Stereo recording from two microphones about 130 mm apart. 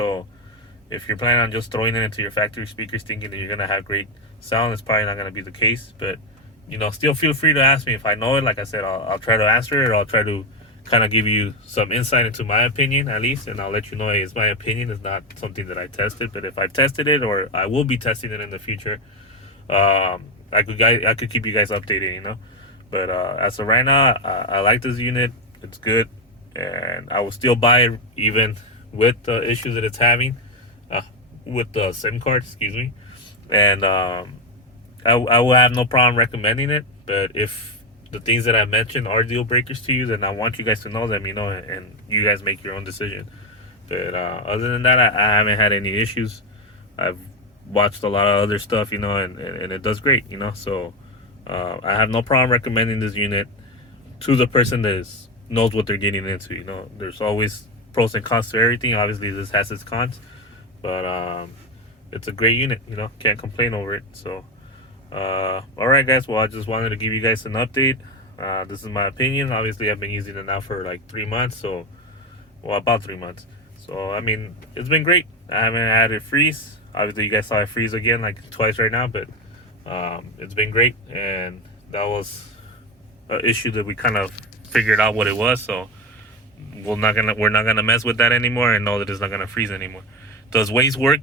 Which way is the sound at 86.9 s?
20° left (ahead or behind).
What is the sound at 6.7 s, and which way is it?
Speech, 50° left (ahead or behind).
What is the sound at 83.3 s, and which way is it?
Speech, 40° left (ahead or behind).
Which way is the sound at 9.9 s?
50° left (ahead or behind).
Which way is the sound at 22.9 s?
35° left (ahead or behind).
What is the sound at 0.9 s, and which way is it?
Speech, 35° left (ahead or behind).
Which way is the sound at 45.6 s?
40° left (ahead or behind).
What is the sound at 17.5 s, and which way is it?
Speech, 55° left (ahead or behind).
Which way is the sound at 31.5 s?
60° left (ahead or behind).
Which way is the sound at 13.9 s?
65° left (ahead or behind).